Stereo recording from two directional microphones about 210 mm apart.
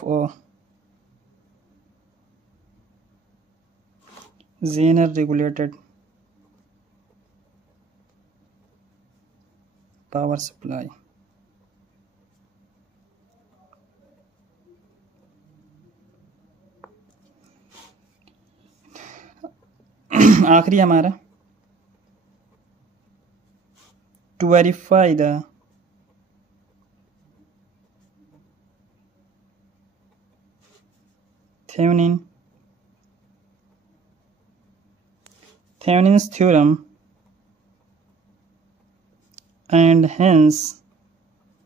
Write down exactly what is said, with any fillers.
for Zener regulated power supply. आखिरी हमारा to verify the Thevenin Thevenin's theorem and hence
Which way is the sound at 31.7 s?
35° right (ahead or behind).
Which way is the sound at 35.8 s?
30° right (ahead or behind).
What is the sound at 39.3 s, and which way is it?
Speech, 30° right (ahead or behind).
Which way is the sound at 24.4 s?
35° right (ahead or behind).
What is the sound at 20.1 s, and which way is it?
Throat clearing, 35° right (ahead or behind).